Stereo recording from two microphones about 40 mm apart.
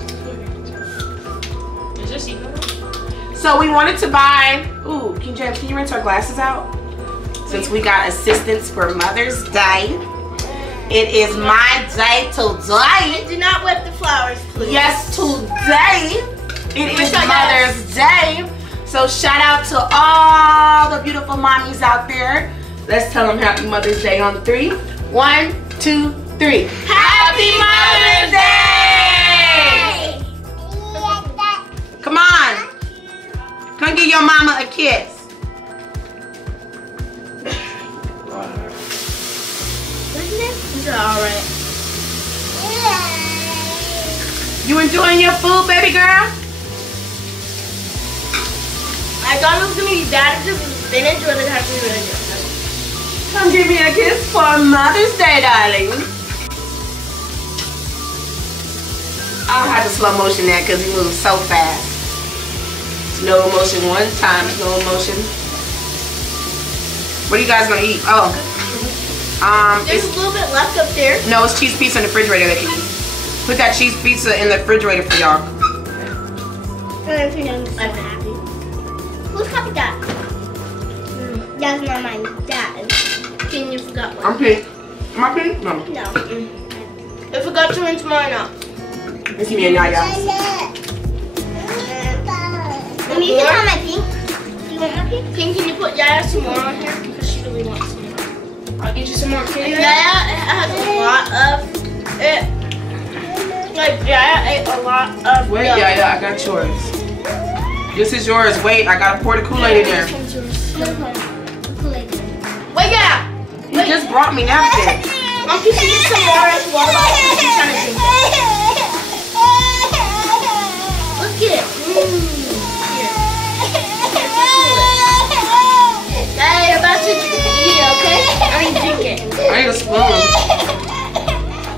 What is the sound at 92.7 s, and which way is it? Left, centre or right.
Children playing, centre.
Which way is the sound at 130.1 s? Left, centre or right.
Centre.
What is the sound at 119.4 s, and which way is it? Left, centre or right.
Music, centre.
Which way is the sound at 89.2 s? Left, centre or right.
Centre.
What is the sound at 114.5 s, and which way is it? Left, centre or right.
A child's voice, centre.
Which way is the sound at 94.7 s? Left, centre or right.
Centre.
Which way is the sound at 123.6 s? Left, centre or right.
Centre.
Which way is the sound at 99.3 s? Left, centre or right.
Centre.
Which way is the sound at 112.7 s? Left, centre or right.
Centre.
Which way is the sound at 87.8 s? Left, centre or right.
Centre.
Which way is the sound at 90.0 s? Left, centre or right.
Centre.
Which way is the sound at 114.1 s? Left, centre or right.
Centre.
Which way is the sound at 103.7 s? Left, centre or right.
Centre.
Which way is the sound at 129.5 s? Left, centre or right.
Centre.